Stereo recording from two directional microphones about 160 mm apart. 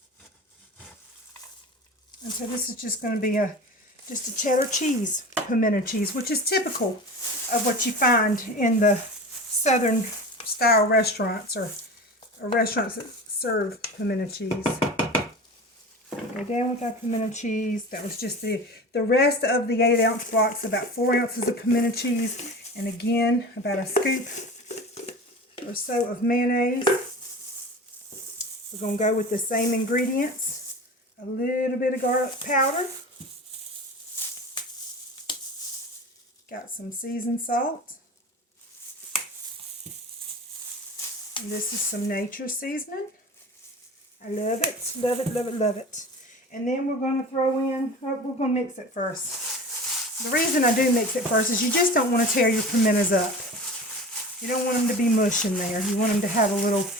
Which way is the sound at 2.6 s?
65° left (ahead or behind).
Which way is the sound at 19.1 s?
80° left.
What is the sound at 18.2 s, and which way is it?
Speech, 70° left (ahead or behind).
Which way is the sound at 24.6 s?
45° left (ahead or behind).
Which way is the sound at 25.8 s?
65° left (ahead or behind).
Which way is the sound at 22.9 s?
90° left.